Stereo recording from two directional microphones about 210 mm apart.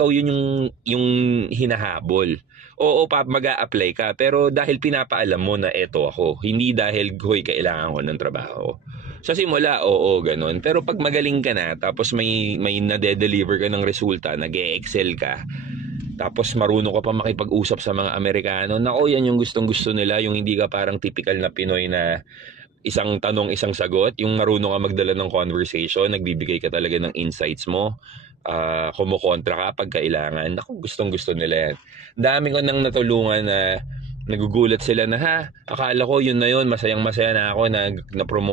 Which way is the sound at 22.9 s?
25° right (ahead or behind).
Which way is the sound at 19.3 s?
20° right (ahead or behind).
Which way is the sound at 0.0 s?
35° right (ahead or behind).